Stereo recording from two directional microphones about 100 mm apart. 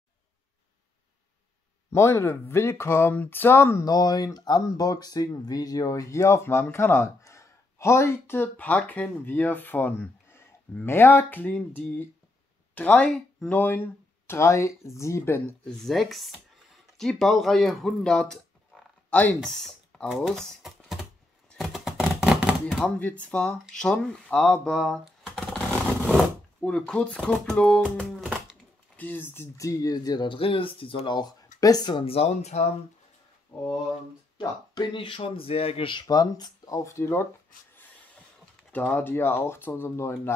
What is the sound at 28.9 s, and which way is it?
Speech, 20° left (ahead or behind).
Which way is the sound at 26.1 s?
10° left (ahead or behind).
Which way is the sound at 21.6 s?
5° right (ahead or behind).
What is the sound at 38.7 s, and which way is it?
Speech, 20° left (ahead or behind).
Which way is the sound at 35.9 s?
45° left (ahead or behind).